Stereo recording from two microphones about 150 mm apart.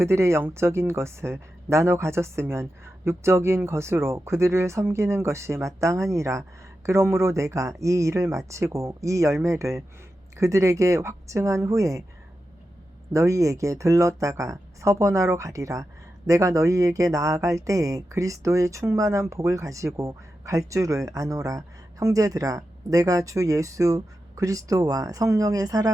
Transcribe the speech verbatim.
그들의 영적인 것을 나눠 가졌으면 육적인 것으로 그들을 섬기는 것이 마땅하니라. 그러므로 내가 이 일을 마치고 이 열매를 그들에게 확증한 후에 너희에게 들렀다가 서번하러 가리라. 내가 너희에게 나아갈 때에 그리스도의 충만한 복을 가지고 갈 줄을 아노라. 형제들아, 내가 주 예수 그리스도와 성령의 사랑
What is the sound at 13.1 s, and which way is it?
Speech, 20° right (ahead or behind).